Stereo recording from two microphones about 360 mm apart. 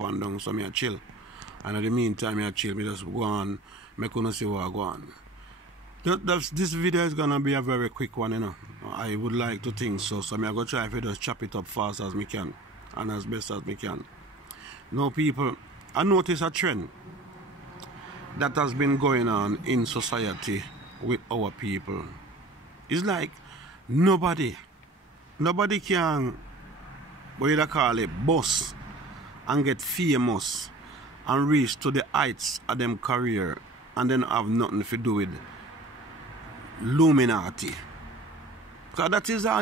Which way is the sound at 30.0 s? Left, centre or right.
Centre.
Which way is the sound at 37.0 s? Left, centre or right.
Centre.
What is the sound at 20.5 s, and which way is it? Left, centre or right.
Speech, right.